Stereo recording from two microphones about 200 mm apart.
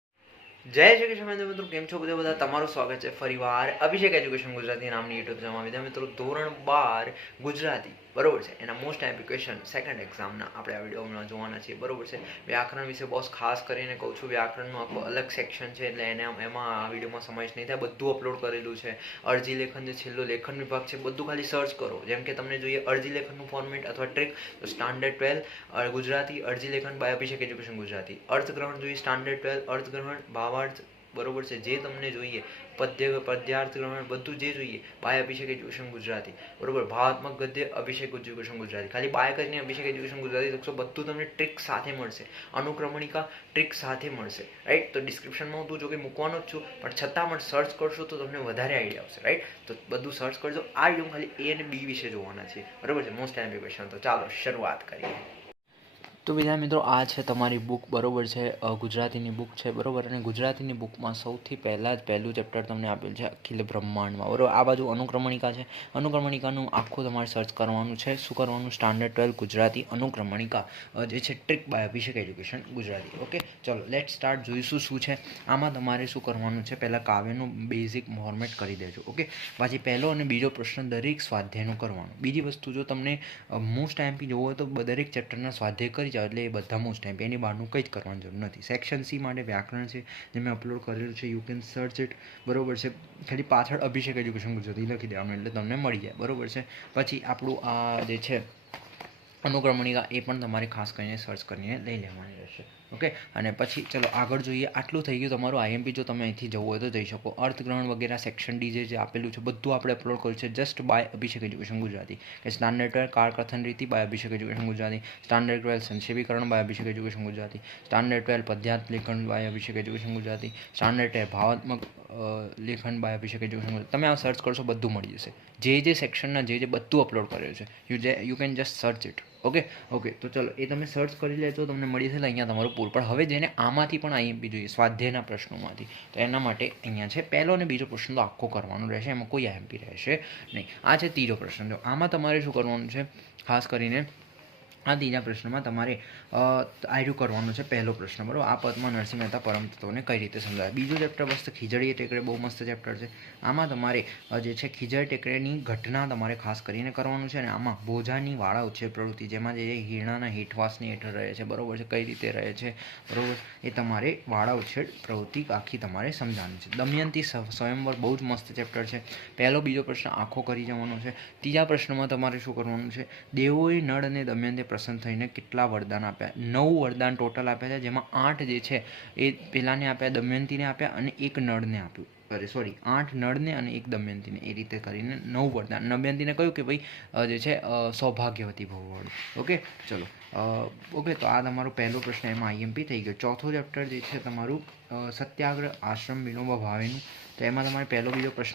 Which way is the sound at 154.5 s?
55° right (ahead or behind).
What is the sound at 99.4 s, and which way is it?
Speech, 50° right (ahead or behind).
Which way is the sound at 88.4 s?
50° right (ahead or behind).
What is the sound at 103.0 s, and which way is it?
Speech, 50° right (ahead or behind).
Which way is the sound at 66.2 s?
30° right (ahead or behind).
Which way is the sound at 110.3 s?
45° right (ahead or behind).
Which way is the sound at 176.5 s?
50° right (ahead or behind).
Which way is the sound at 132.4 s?
50° right (ahead or behind).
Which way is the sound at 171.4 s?
45° right (ahead or behind).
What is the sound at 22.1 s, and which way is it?
Speech, 5° right (ahead or behind).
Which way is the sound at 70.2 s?
45° right (ahead or behind).